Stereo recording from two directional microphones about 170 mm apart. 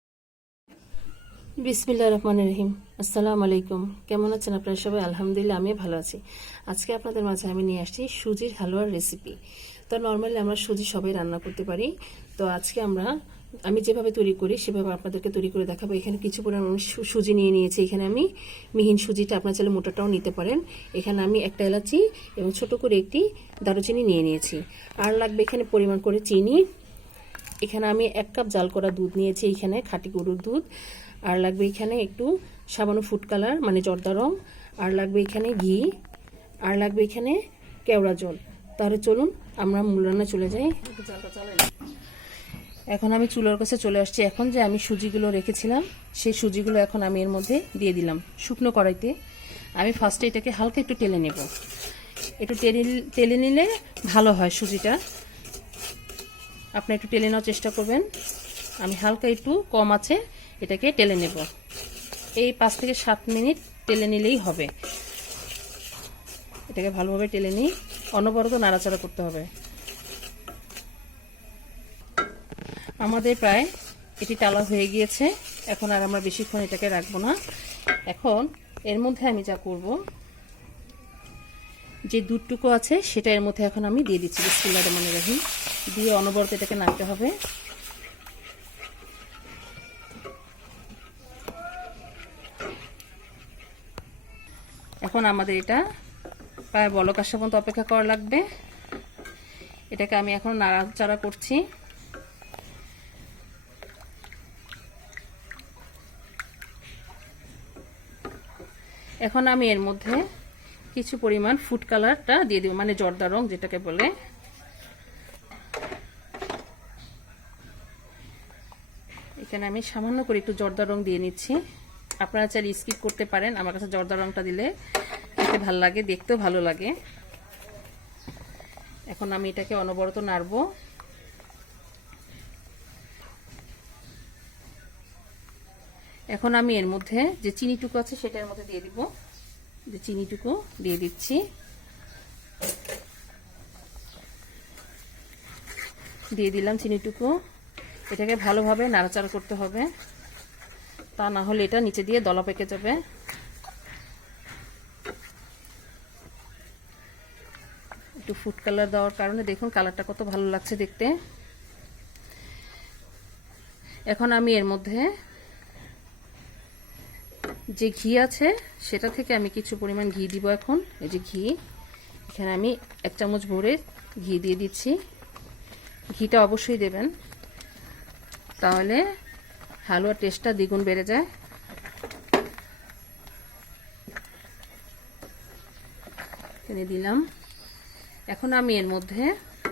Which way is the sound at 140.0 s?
45° left (ahead or behind).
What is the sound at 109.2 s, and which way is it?
Speech, 40° left (ahead or behind).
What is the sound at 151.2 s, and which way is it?
Speech, 45° left (ahead or behind).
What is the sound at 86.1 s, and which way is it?
Speech, 45° left (ahead or behind).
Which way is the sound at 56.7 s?
50° left (ahead or behind).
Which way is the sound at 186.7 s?
55° left (ahead or behind).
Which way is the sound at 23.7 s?
45° right (ahead or behind).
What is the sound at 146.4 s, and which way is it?
Speech, 45° left (ahead or behind).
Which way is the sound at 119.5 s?
45° left (ahead or behind).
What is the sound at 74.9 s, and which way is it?
Speech, 40° left (ahead or behind).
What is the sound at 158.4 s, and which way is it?
Speech, 45° left (ahead or behind).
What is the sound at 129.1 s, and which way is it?
Speech, 45° left (ahead or behind).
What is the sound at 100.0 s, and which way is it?
Speech, 50° left (ahead or behind).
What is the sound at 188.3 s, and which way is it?
A woman's voice, 55° left (ahead or behind).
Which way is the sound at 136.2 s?
45° left (ahead or behind).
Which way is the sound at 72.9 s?
45° left (ahead or behind).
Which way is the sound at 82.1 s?
50° left (ahead or behind).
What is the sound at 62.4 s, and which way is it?
Speech, 40° left (ahead or behind).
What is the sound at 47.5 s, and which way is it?
A woman's voice, 45° left (ahead or behind).